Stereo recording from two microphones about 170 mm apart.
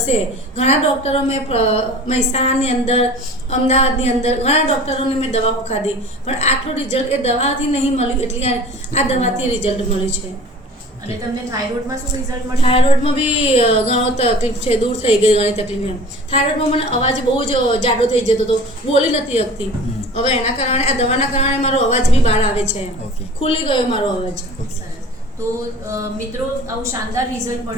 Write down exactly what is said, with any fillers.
ઘણા ડૉક્ટરો મેં મહેસાણાની અંદર અમદાવાદની અંદર ઘણા ડૉક્ટરોની મેં દવાઓ ખાધી પણ આટલું રિઝલ્ટ એ દવાથી નહીં મળ્યું, એટલે આ દવાથી રિઝલ્ટ મળ્યું છે. અને તમને થાઇરોઇડમાં શું રિઝલ્ટ મળ્યું? થાઇરોઇડમાં બી ઘણો તકલીફ છે, દૂર થઈ ગઈ ઘણી તકલીફ. એમ થાઇરોઇડમાં મને અવાજ બહુ જ જાડો થઈ જતો હતો, બોલી નથી શકતી. હવે એના કારણે આ દવાના કારણે મારો અવાજ બી બહાર આવે છે, ખુલી ગયો મારો અવાજ. તો મિત્રો આવું શાનદાર રિઝલ્ટ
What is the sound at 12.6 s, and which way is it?
A woman's voice, 35° left (ahead or behind).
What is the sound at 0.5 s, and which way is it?
A woman's voice, 35° left (ahead or behind).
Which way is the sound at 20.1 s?
40° left (ahead or behind).